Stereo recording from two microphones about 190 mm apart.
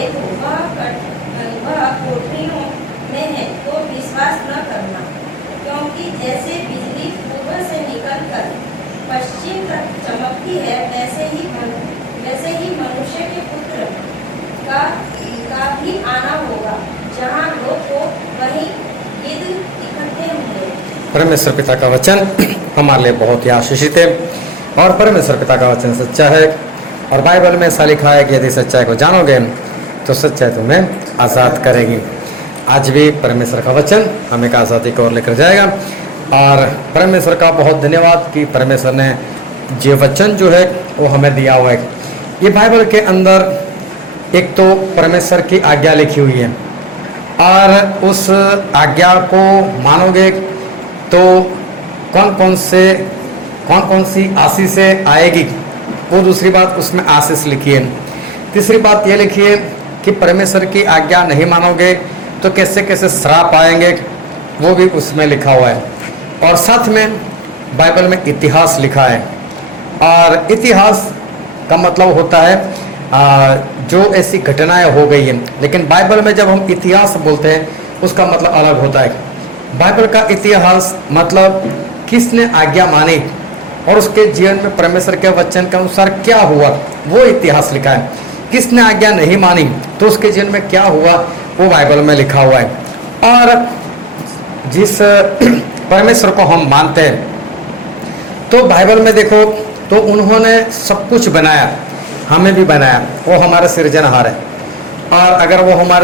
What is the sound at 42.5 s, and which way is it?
Speech, 55° right (ahead or behind).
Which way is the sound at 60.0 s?
60° right (ahead or behind).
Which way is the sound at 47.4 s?
60° right (ahead or behind).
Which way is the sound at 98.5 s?
50° right (ahead or behind).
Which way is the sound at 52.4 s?
60° right (ahead or behind).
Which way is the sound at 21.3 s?
55° right (ahead or behind).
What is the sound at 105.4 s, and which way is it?
A man's voice, 60° right (ahead or behind).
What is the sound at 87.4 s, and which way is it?
A man's voice, 60° right (ahead or behind).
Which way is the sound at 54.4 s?
60° right (ahead or behind).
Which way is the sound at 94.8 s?
60° right (ahead or behind).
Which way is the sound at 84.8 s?
60° right (ahead or behind).